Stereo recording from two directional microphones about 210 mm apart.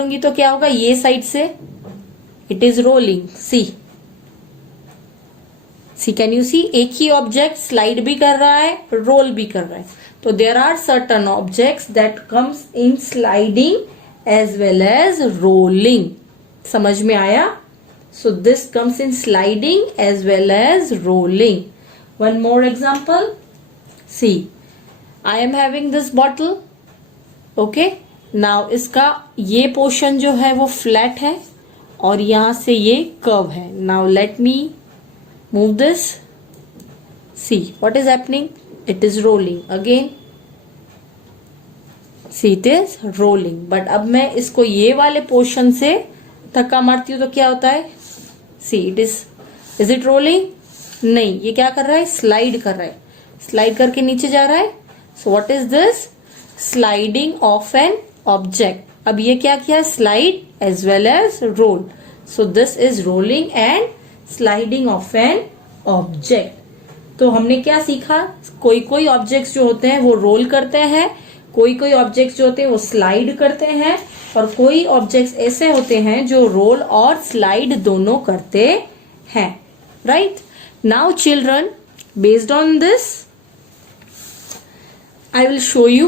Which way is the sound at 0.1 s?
35° left (ahead or behind).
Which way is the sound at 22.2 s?
50° left (ahead or behind).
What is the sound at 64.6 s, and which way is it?
A woman's voice, 45° left (ahead or behind).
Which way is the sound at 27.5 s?
40° left (ahead or behind).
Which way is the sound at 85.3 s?
40° left (ahead or behind).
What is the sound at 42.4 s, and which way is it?
A woman's voice, 45° left (ahead or behind).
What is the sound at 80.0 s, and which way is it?
A woman's voice, 40° left (ahead or behind).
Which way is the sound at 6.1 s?
45° left (ahead or behind).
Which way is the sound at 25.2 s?
40° left (ahead or behind).